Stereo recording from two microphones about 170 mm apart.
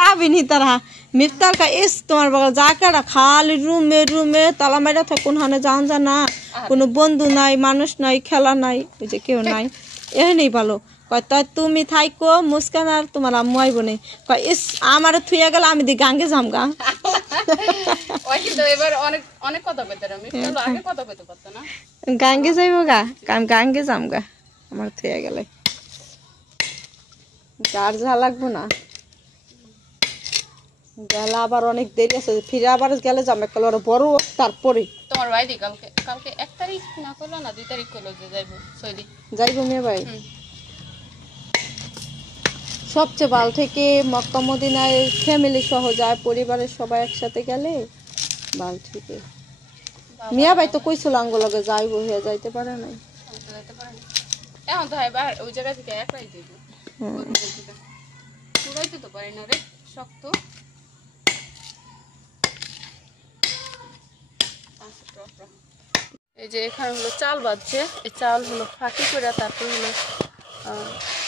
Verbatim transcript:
भी नहीं तरह मिफ्तार का इस तुम्हारे बगल जाके खाली रूम में रूम में ताला मारा था कौन हाने जान जाना कोनो बंधु नाई मानुष नाई खेला नाई मुझे क्यों नाई यह नहीं पालो कहता तुम मिठाई को मुस्कान और तुम्हारा अम्मुआई बने कह इस आमारे थुया गला आमी दी गांगे जामगा ওই কিন্তু এবার অনেক অনেক কথা কইতে রে মিফতার আগে কথা কইতে পারতো না গাঙ্গে যাইবোগা কাম গাঙ্গে যামগা আমার থুয়া গেলে গার যা লাগবো না গেল আবার অনেক দেরি আছে ফিরে আবার গেলে যাবে কাল বড় তারপরে তোমার ভাই দি কালকে কালকে এক তারিখ না কইলো না দুই তারিখ কইলো যে যাইবো সৌদি যাইবো মেয়ে ভাই সবচেয়ে ভালো থেকে মক্কা মদিনায় ফ্যামিলি সহ যায় পরিবারের সবাই একসাথে গেলে ভালো থেকে মিয়া ভাই তো কইছিল আঙ্গুলকে যাইবো হয়ে যাইতে পারে না যাইতে পারে না এখন তো হয় বাইরে ওই জায়গা থেকে একলাই যাইবো পুরাইতে তো পারি না রে শক্ত এই যে এখানে হলো চাল বাজছে এই চাল হলো ফাঁকি করে তারপর হলো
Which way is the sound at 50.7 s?
5° left (ahead or behind).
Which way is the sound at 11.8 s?
10° right (ahead or behind).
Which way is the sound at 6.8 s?
10° right (ahead or behind).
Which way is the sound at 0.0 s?
5° left (ahead or behind).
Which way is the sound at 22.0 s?
Centre (ahead or behind).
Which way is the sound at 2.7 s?
35° left (ahead or behind).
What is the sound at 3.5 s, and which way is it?
Speech, 10° right (ahead or behind).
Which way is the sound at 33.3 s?
5° right (ahead or behind).